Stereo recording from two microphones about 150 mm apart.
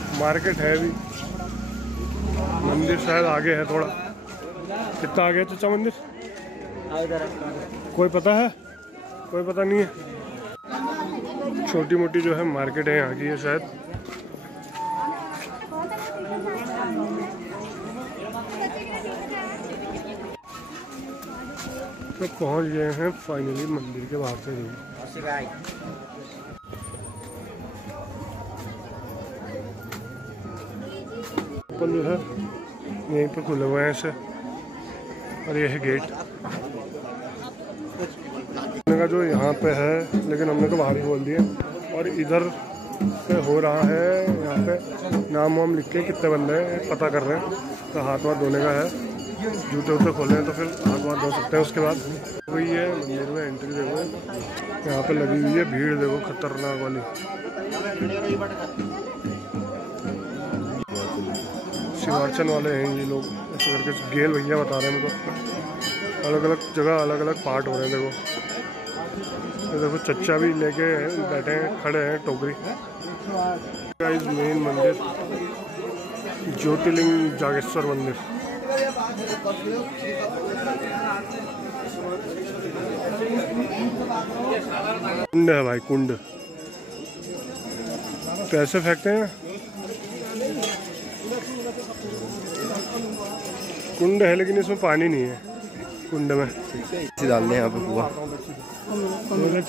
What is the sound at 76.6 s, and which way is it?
Speech, centre (ahead or behind).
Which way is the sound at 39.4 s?
5° left (ahead or behind).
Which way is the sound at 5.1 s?
45° left (ahead or behind).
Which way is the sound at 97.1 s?
Centre (ahead or behind).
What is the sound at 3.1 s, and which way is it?
Speech, 5° right (ahead or behind).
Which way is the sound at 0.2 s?
15° right (ahead or behind).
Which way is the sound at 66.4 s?
5° right (ahead or behind).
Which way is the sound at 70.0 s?
15° left (ahead or behind).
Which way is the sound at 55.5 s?
Centre (ahead or behind).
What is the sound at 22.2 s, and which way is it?
Speech, 5° left (ahead or behind).